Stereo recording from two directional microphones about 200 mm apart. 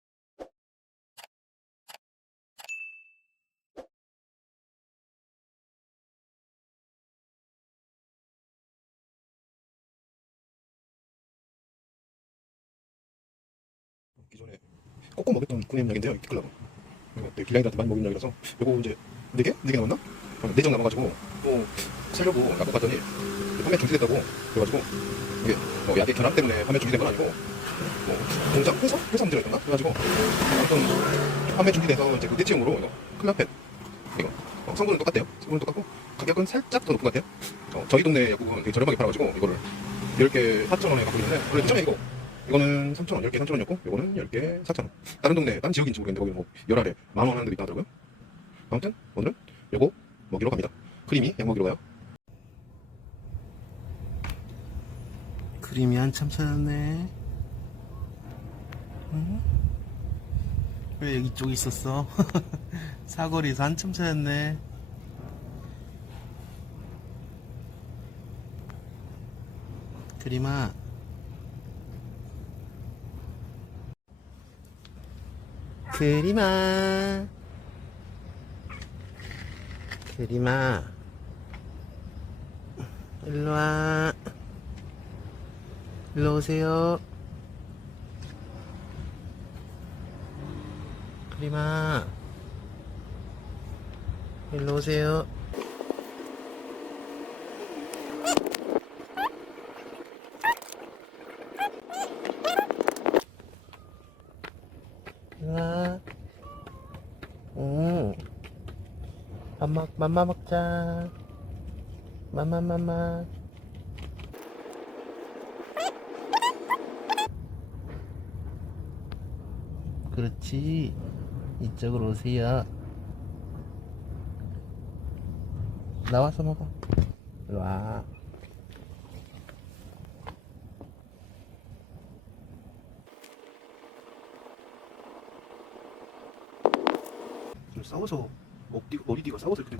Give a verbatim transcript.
기존에 꼭꼭 먹였던 구엠약인데요. 티클럽. 네, 길냥이들한테 많이 먹인 약이라서 요거 이제 네 개? 네 개 남았나? 어, 네 장 남아가지고 또 살려고 약국 갔더니 판매 중지됐다고 그래가지고 이게 뭐 약의 결함 때문에 판매 중지된 건 아니고 뭐 공장 회사? 회사 문제가 있었나? 그래가지고 아무튼 판매 중지돼서 이제 그 대체용으로 이거 클라펜 이거 어, 성분은 똑같대요. 성분은 똑같고 가격은 살짝 더 높은 것 같아요. 어, 저희 동네 약국은 되게 저렴하게 팔아가지고 이거를 열 개 사천 원에 갖고 있는데 원래 이전에 이거 이거는 삼천 원, 열 개 삼천 원이었고 이거는 열 개 사천 원. 다른 동네, 다른 지역인지 모르겠는데 거기 뭐 열알에 만 원 하는 데도 있다 하더라고요. 아무튼 오늘은 요거 먹이러 갑니다. 크리미 약 먹이러 가요. 크리미 한참 찾았네. 응? 왜 여기 이쪽에 있었어? 사거리에서 한참 찾았네. 크리마 크리마 크리마 일로와 일로오세요. 크리마 일로오세요. 일로와. 응. 맘마, 맘마 먹자. 맘마, 맘마. 그렇지. 이쪽으로 오세요. 나와서 먹어. 일로와. 좀 싸워서 머리띠가 싸워서 이렇게 된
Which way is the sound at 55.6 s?
15° left (ahead or behind).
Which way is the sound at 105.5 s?
10° right (ahead or behind).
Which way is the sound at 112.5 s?
15° right (ahead or behind).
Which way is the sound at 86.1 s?
Centre (ahead or behind).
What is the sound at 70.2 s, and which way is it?
Speech, 15° left (ahead or behind).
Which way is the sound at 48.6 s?
Centre (ahead or behind).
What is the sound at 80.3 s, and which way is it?
Speech, centre (ahead or behind).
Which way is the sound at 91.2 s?
Centre (ahead or behind).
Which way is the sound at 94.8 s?
5° right (ahead or behind).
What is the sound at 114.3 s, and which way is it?
Cat, 5° right (ahead or behind).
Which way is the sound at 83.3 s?
Centre (ahead or behind).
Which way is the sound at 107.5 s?
15° right (ahead or behind).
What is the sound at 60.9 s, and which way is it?
Speech, 15° left (ahead or behind).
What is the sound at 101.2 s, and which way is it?
Dog, centre (ahead or behind).